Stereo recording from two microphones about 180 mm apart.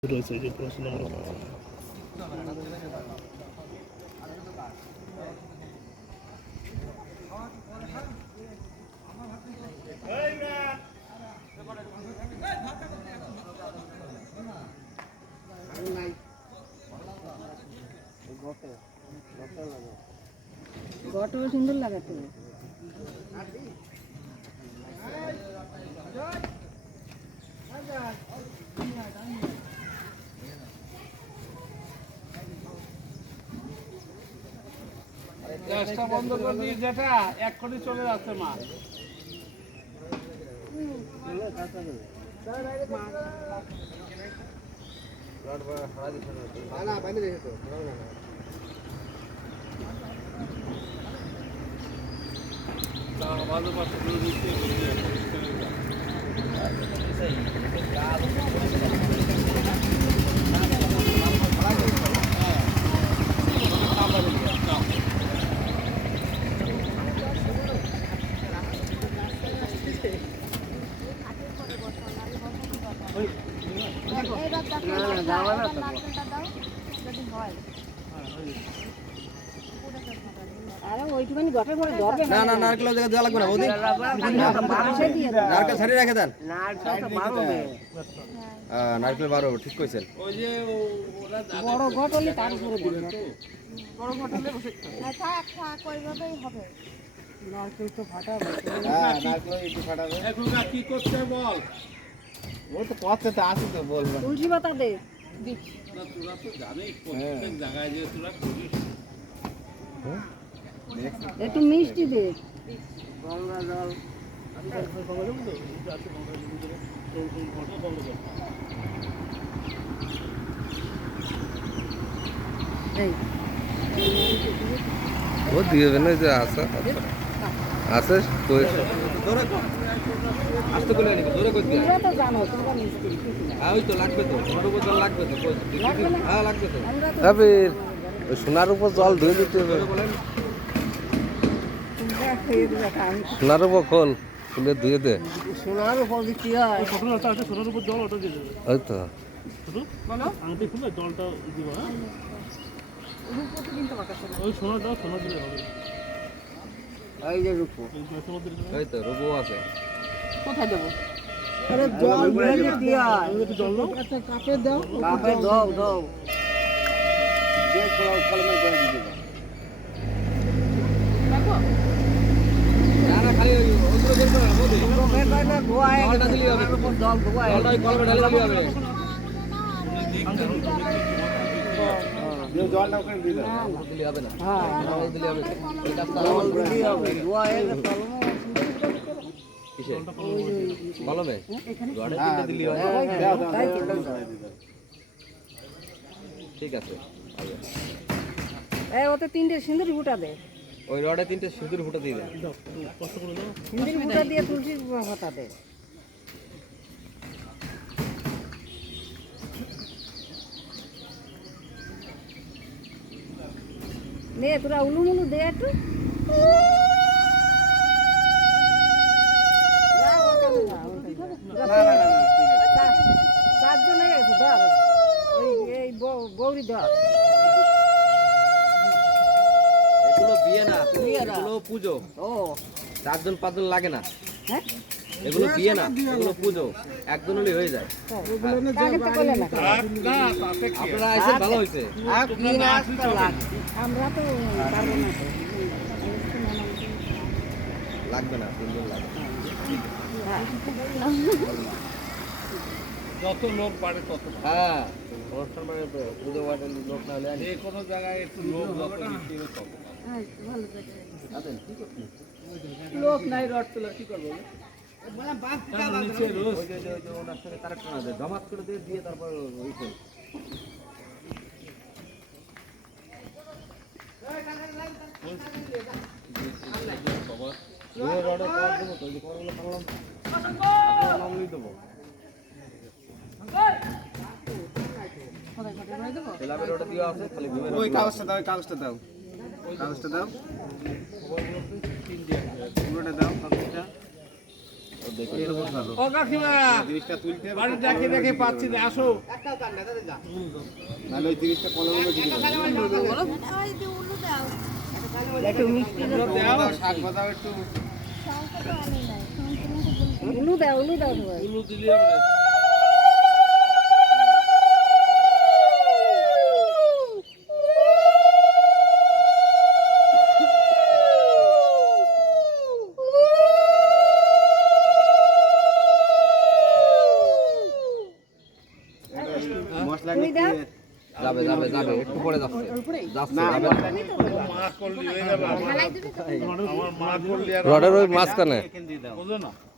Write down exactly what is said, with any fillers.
রয়েছে যে প্রশ্নমূলক ঘটো সুন্দর লাগাতে গ্যাসটা বন্ধ করে দিয়ে যেটা এক কোটি চলে যাচ্ছে মা না বাইরে দেখে তো आवाज़ पर तो नीचे सही काल না না নারকেল জায়গা দেওয়া লাগবে না বৌদি নারকেল ছাড়িয়ে রেখে দেন নারকেল বারো ঠিক কইছেন ওই যে বড় ঘট হলে তার উপরে দিবেন বড় ঘট হলে না থাক থাক ওইভাবেই হবে নারকেল তো ফাটাবে হ্যাঁ নারকেল একটু ফাটাবে এখন কি করতে বল ও তো কথাতে আসি তো বলবো তুলসী পাতা দে না তোরা তো জানিস প্রত্যেক জায়গায় যে তোরা করিস হ্যাঁ একটু মিষ্টি দে গঙ্গা জল আমি গঙ্গা জল তো আছে গঙ্গা জল তো তো ফটো গঙ্গা জল এই ও দিবে না যে আসা আসে কই দৌড়ে আস্তে করে নিবে দৌড়ে কই দিয়া তো জানো তোমরা মিষ্টি হ্যাঁ ওই তো লাগবে তো ফটো বদল লাগবে তো হ্যাঁ লাগবে তো আবে ওই সোনার উপর জল ধুয়ে দিতে হবে সোনার উপর খোল খুলে ধুয়ে দে সোনার উপর কি হয় ছোটটা আছে সোনার উপর জল ওটা দিয়ে দেবে ওই তো ছোট বলো আংটি খুলে জলটা দিব হ্যাঁ রূপো তো কিনতে বাকি আছে ওই সোনা দাও সোনা দিলে হবে এই যে রূপো এই তো রূপো আছে কোথায় দেব আরে জল দিয়ে দিয়া একটু জল দাও একটা কাপে দাও কাপে দাও দাও যে কলমে করে দিবে দেখো খালি ওই ওগুলো বের করে বলি ওগুলো বের করে না ধোয়ায় জলটা দিলি হবে উপর জল ধোয়ায় জলটা ওই কলমে ঢালি দিলি হবে যে জলটা ওখানে দিলে দিলি হবে না হ্যাঁ দিলি হবে এই কাজটা দিলি হবে ধোয়ায় কলমে কিসে কলমে দিলি হয় ঠিক আছে এই ওতে তিনটে সিঁদুর ফুটা দে ওই রডে তিনটে সিঁদুর ফুটা দিয়ে দে কষ্ট করে দাও সিঁদুর ফুটা দিয়ে তুলসী পাতা দে নে তোরা উলু মুলু দে একটু চারজন হয়ে গেছে ধর ওই এই গৌরী ধর এগুলো বিয়ে না এগুলো পুজো ও চারজন পাঁচজন লাগে না হ্যাঁ এগুলো বিয়ে না এগুলো পুজো একজন হলে হয়ে যায় আপনারা এসে ভালো হয়েছে আমরা তো লাগবে না তিনজন লাগবে যত লোক বাড়ে তত হ্যাঁ অনুষ্ঠান বাড়ে তো পুজো বাড়ে লোক না হলে যে কোনো জায়গায় একটু লোক যত বেশি হবে তত হ্যাঁ ভালো জায়গা কি করতে লোক নাই রড তোলা কি করব মানে বাঁধ কা বাঁধ ওই যে ওই যে ওনার সাথে তারা টানা দেয় জমাত করে দিয়ে দিয়ে তারপর ওই করে এই কানে লাগে বাবা ওই রডে কাজ দেব তো যে করগুলো করলাম আপনারা নাম লিখে দেব গোলাপের ওটা দিয়া আছে খালি ঘুমের ওই কাগজটা দাও কাগজটা দাও কাগজটা দাও পুরোটা দাও কাগজটা ও দেখো ও কাকিমা জিনিসটা তুলতে বাড়ি দেখে দেখে পাচ্ছি না আসো একটা কান্না দাদা যা নালে ওই জিনিসটা কলমগুলো দিয়ে দাও বলো ওই দি উল্লু দাও একটু মিষ্টি দাও শাক বাদাও একটু শাক তো আনি নাই উল্লু দাও উল্লু দাও উল্লু দিলি হবে যাবে যাবে যাবে একটু পরে যাচ্ছে যাচ্ছে যাবে মা করলি হয়ে যাবে আমার মা করলি আর রডের ওই মাছ কানে বুঝো না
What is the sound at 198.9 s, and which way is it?
Speech, 50° left (ahead or behind).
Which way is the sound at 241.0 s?
25° left (ahead or behind).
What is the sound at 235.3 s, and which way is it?
Speech, 30° left (ahead or behind).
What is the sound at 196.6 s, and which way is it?
Speech, 30° left (ahead or behind).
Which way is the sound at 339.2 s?
55° left (ahead or behind).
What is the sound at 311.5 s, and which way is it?
Speech, 40° left (ahead or behind).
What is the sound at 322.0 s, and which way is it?
Police car, 60° left (ahead or behind).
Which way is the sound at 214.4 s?
50° left (ahead or behind).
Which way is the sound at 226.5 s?
55° left (ahead or behind).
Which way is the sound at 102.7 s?
30° left (ahead or behind).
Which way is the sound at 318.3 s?
55° left (ahead or behind).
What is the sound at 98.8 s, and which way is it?
Speech, 35° left (ahead or behind).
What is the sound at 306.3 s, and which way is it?
Speech, 45° left (ahead or behind).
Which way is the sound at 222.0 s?
50° left (ahead or behind).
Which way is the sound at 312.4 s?
65° left (ahead or behind).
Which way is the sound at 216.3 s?
60° left (ahead or behind).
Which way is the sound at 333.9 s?
55° left (ahead or behind).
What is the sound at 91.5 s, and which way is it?
Speech, 35° left (ahead or behind).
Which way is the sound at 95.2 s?
10° left (ahead or behind).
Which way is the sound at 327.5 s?
65° left (ahead or behind).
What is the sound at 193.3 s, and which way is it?
Speech, 30° left (ahead or behind).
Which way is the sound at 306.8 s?
25° left (ahead or behind).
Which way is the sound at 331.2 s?
35° left (ahead or behind).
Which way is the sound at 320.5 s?
55° left (ahead or behind).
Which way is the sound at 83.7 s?
Centre (ahead or behind).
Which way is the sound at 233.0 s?
25° left (ahead or behind).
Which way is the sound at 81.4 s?
30° left (ahead or behind).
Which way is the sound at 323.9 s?
60° left (ahead or behind).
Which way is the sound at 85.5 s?
45° left (ahead or behind).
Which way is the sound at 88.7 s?
45° left (ahead or behind).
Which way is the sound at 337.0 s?
45° left (ahead or behind).